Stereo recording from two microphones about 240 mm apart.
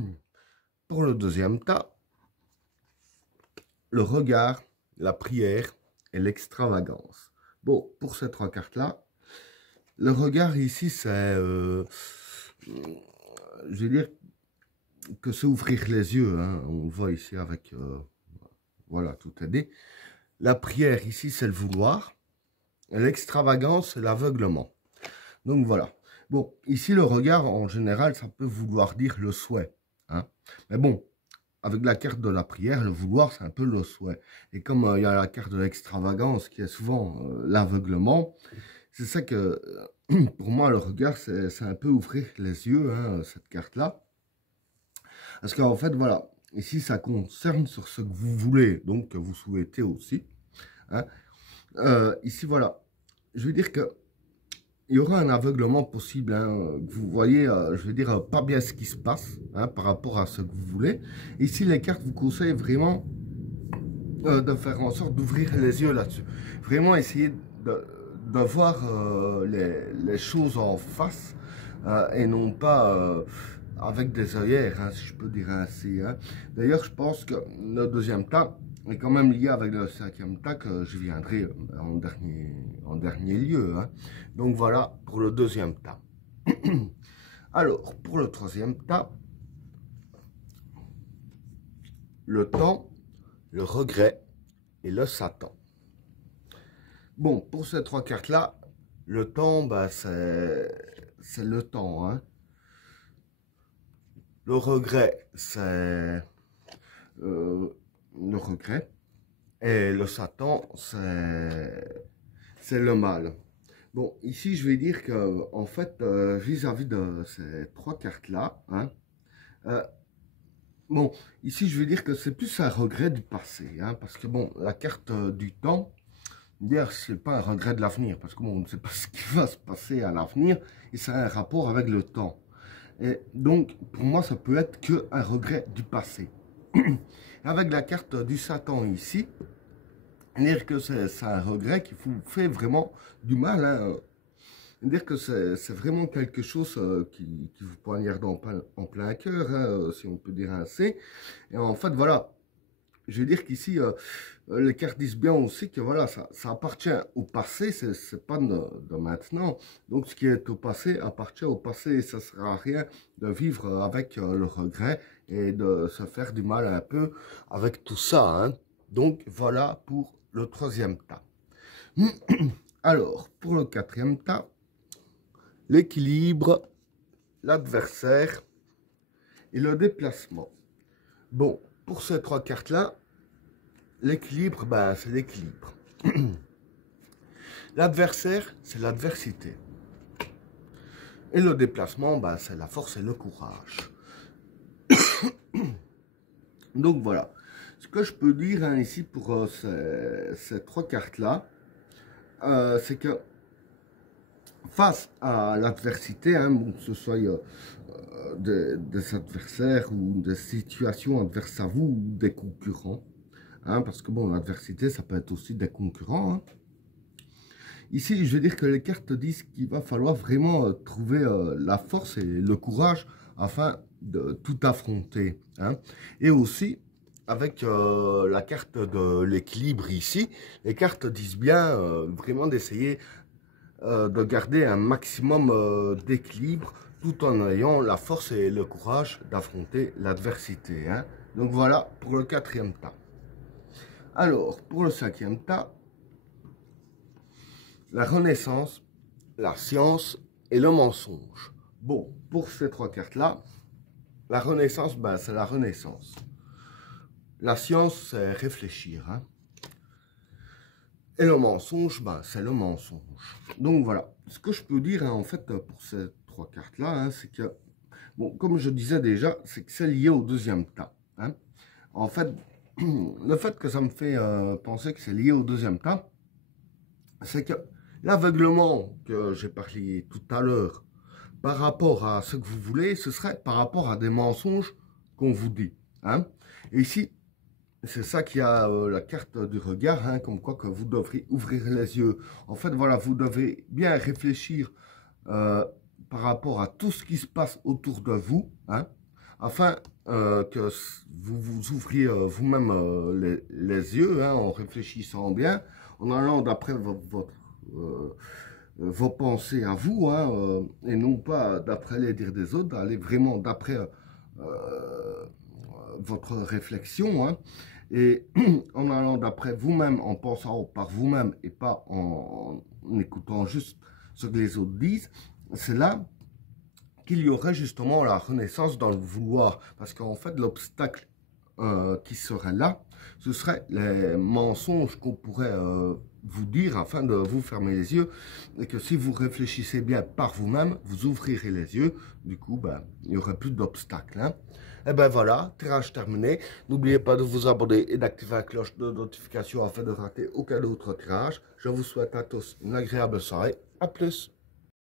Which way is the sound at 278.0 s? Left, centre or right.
Right.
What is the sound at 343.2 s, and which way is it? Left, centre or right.
Speech, right.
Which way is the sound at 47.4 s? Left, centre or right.
Right.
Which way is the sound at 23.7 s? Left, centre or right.
Right.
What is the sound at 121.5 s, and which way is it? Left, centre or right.
Speech, right.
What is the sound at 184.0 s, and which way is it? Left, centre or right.
Speech, right.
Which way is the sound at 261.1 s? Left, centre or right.
Right.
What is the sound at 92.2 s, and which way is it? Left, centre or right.
Speech, right.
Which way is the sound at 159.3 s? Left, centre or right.
Right.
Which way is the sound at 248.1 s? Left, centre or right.
Right.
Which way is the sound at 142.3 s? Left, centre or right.
Right.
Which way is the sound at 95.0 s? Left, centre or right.
Right.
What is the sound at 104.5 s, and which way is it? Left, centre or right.
Speech, right.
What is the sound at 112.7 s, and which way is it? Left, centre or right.
Speech, right.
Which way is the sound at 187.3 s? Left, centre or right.
Right.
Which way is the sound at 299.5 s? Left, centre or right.
Right.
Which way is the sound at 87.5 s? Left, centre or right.
Right.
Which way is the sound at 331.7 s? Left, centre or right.
Right.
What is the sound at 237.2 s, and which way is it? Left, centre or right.
Speech, right.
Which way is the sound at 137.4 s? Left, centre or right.
Right.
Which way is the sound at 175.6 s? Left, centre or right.
Right.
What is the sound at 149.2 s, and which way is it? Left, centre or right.
Speech, right.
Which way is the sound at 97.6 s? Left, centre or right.
Right.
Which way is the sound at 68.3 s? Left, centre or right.
Right.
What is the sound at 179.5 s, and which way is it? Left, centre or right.
Speech, right.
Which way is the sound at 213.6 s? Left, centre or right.
Right.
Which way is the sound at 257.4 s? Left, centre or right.
Right.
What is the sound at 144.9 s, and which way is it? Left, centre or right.
Speech, right.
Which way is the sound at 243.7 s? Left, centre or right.
Right.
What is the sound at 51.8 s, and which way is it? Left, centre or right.
Speech, right.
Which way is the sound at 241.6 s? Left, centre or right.
Right.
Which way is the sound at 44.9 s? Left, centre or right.
Right.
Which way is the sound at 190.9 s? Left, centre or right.
Right.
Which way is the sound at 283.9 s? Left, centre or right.
Right.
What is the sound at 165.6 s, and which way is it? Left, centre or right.
Speech, right.